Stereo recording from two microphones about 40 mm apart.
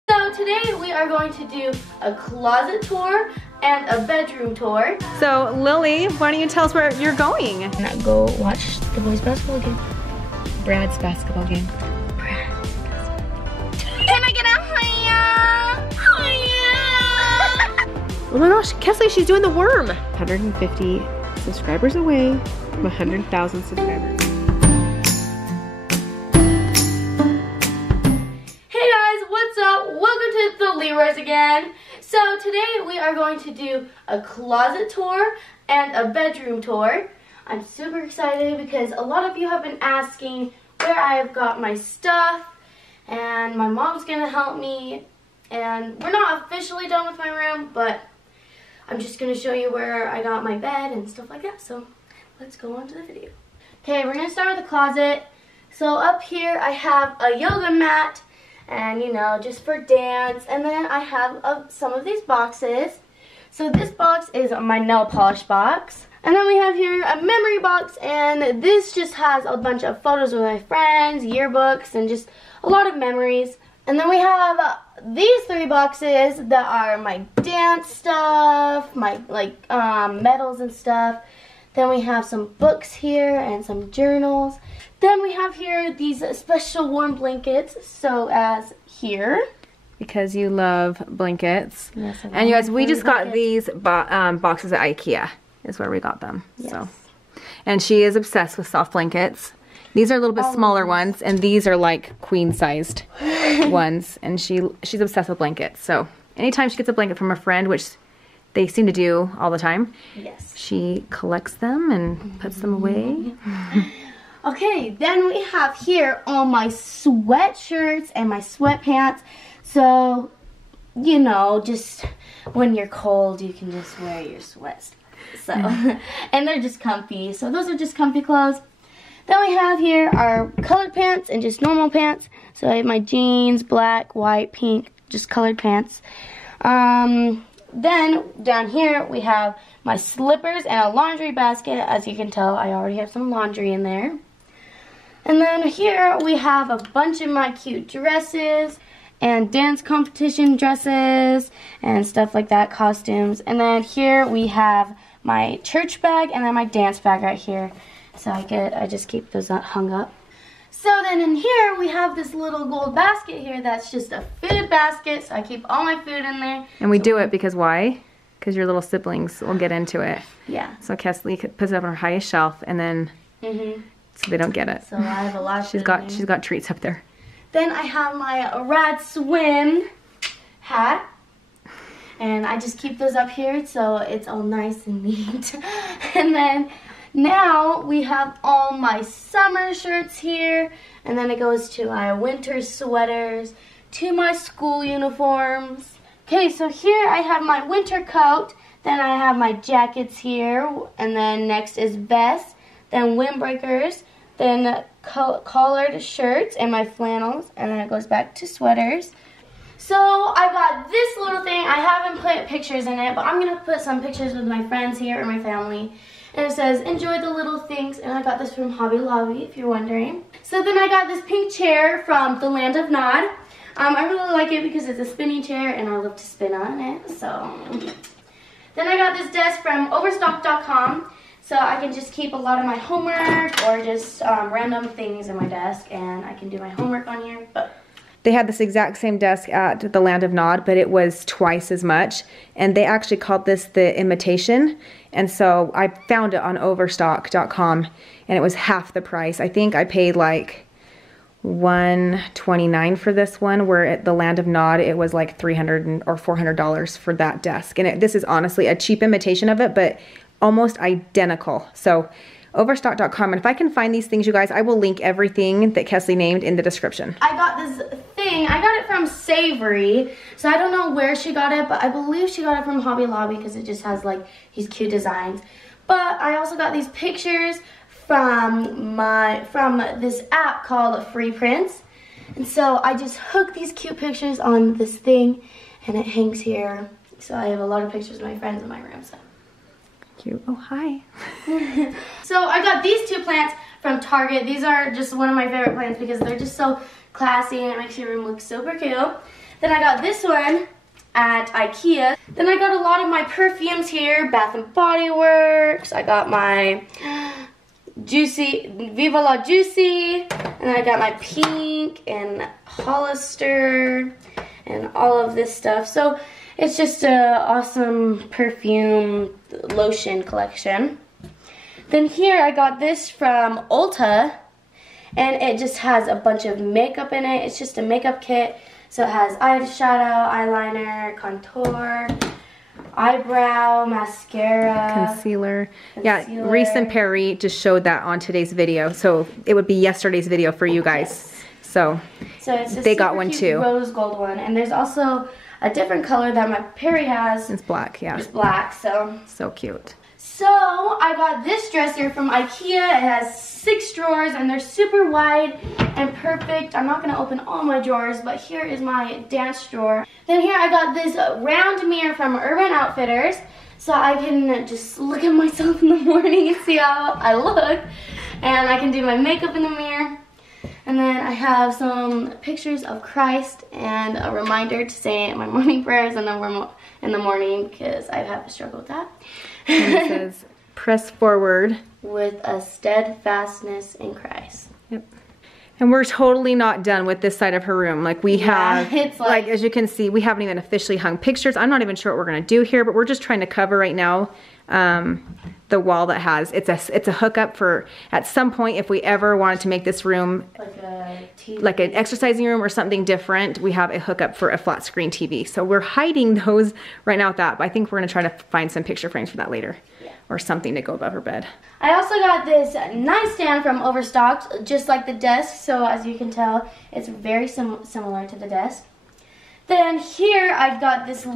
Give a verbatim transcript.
So today we are going to do a closet tour and a bedroom tour. So Lily, why don't you tell us where you're going? I'm gonna go watch the boys' basketball game. Brad's basketball game. Brad's basketball game. Can I get a hiya? Hiya! Oh my gosh, Kesley, she's doing the worm. one hundred fifty subscribers away from one hundred thousand subscribers. Welcome to the Leroy's again. So today we are going to do a closet tour and a bedroom tour. I'm super excited because a lot of you have been asking where I've got my stuff, and my mom's gonna help me, and we're not officially done with my room, but I'm just gonna show you where I got my bed and stuff like that. So let's go on to the video. Okay, we're gonna start with the closet. So up here I have a yoga mat, and you know, just for dance. And then I have uh, some of these boxes. So this box is my nail polish box. And then we have here a memory box, and this just has a bunch of photos with my friends, yearbooks, and just a lot of memories. And then we have uh, these three boxes that are my dance stuff, my like um, medals and stuff. Then we have some books here and some journals. Then we have here these special warm blankets, so as here. Because you love blankets. Yes, I love and you guys, we just got blankets. these bo um, boxes at IKEA, is where we got them. Yes. So, and she is obsessed with soft blankets. These are a little bit oh, smaller ones, and these are like queen-sized ones. And she she's obsessed with blankets. So anytime she gets a blanket from a friend, which they seem to do all the time, yes, she collects them and puts them away. Okay, then we have here all my sweatshirts and my sweatpants. So, you know, just when you're cold, you can just wear your sweats. So, and they're just comfy. So those are just comfy clothes. Then we have here our colored pants and just normal pants. So I have my jeans, black, white, pink, just colored pants. Um, then down here we have my slippers and a laundry basket. As you can tell, I already have some laundry in there. And then here we have a bunch of my cute dresses and dance competition dresses and stuff like that, costumes. And then here we have my church bag and then my dance bag right here. So I get, I just keep those hung up. So then in here we have this little gold basket here that's just a food basket. So I keep all my food in there. And we so do it because why? Because your little siblings will get into it. Yeah. So Kesley puts it up on her highest shelf, and then mm-hmm. so they don't get it. So I have a lot of she's got she's got treats up there. Then I have my Rad Swim hat, and I just keep those up here so it's all nice and neat. And then now we have all my summer shirts here, and then it goes to my winter sweaters, to my school uniforms. Okay, so here I have my winter coat, then I have my jackets here, and then next is vests, then windbreakers, then collared shirts and my flannels, and then it goes back to sweaters. So I got this little thing. I haven't put pictures in it, but I'm going to put some pictures with my friends here or my family. And it says, enjoy the little things, and I got this from Hobby Lobby, if you're wondering. So then I got this pink chair from the Land of Nod. Um, I really like it because it's a spinny chair, and I love to spin on it, so Then I got this desk from Overstock dot com, so I can just keep a lot of my homework or just um, random things in my desk, and I can do my homework on here. But they had this exact same desk at the Land of Nod, but it was twice as much, and they actually called this the Imitation, and so I found it on Overstock dot com, and it was half the price. I think I paid like one twenty-nine for this one, where at the Land of Nod it was like three hundred or four hundred dollars for that desk. And it, this is honestly a cheap imitation of it, but almost identical. So Overstock dot com, and if I can find these things, you guys, I will link everything that Kesley named in the description. I got this thing, I got it from Savory, so I don't know where she got it, but I believe she got it from Hobby Lobby because it just has like these cute designs. But I also got these pictures from my from this app called Free Prints, and so I just hooked these cute pictures on this thing, and it hangs here. So I have a lot of pictures of my friends in my room. So cute. Oh, hi. So I got these two plants from Target. These are just one of my favorite plants because they're just so classy and it makes your room look super cute. Then I got this one at IKEA. Then I got a lot of my perfumes here, Bath and Body Works. I got my Juicy, Viva La Juicy, and I got my Pink and Hollister and all of this stuff. So it's just an awesome perfume lotion collection. Then here I got this from Ulta, and it just has a bunch of makeup in it. It's just a makeup kit. So it has eyeshadow, eyeliner, contour, eyebrow, mascara, concealer. concealer. Yeah, Reese and Perry just showed that on today's video, so it would be yesterday's video for you guys. Yes. So, so it's they got one too. Rose gold one, and there's also a different color that my Perry has. It's black, yeah. It's black, so so cute. So I got this dresser from IKEA. It has six drawers and they're super wide and perfect. I'm not going to open all my drawers, but here is my dance drawer. Then here I got this round mirror from Urban Outfitters, so I can just look at myself in the morning and see how I look. And I can do my makeup in the mirror. And then I have some pictures of Christ and a reminder to say my morning prayers in the, in the morning because I have to struggle with that. And it says, press forward with a steadfastness in Christ. Yep. And we're totally not done with this side of her room. Like we yeah, have, it's like, like as you can see, we haven't even officially hung pictures. I'm not even sure what we're gonna do here, but we're just trying to cover right now um, the wall that has, it's a, it's a hookup for, at some point, if we ever wanted to make this room like, a T V. Like an exercising room or something different, we have a hookup for a flat screen T V. So we're hiding those right now with that, but I think we're gonna try to find some picture frames for that later. Yeah. Or something to go above her bed. I also got this nightstand from Overstock, just like the desk, so as you can tell, it's very sim similar to the desk. Then here I've got this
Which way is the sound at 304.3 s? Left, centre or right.
Centre.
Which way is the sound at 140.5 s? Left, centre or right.
Left.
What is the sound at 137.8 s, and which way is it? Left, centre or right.
A woman's voice, centre.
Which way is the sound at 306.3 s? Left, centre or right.
Centre.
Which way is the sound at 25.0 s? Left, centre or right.
Centre.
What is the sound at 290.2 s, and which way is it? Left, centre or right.
Speech, centre.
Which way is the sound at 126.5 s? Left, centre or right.
Centre.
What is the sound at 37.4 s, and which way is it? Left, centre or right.
A woman's voice, left.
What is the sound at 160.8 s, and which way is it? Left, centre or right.
Speech, centre.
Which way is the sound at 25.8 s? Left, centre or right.
Centre.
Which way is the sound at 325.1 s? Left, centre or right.
Centre.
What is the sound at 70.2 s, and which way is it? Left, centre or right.
A woman's voice, centre.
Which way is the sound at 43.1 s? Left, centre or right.
Centre.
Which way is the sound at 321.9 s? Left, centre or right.
Right.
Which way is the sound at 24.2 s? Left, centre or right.
Centre.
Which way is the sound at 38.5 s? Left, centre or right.
Left.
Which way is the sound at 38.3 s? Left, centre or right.
Centre.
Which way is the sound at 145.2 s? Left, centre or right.
Centre.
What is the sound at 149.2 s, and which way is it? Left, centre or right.
Speech, right.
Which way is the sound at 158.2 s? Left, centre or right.
Centre.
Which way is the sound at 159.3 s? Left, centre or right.
Right.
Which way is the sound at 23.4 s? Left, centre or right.
Centre.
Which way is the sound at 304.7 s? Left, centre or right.
Centre.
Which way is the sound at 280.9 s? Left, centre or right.
Centre.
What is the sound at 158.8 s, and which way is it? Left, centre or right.
Speech, centre.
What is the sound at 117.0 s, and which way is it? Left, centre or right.
Speech, centre.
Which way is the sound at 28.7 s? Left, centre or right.
Centre.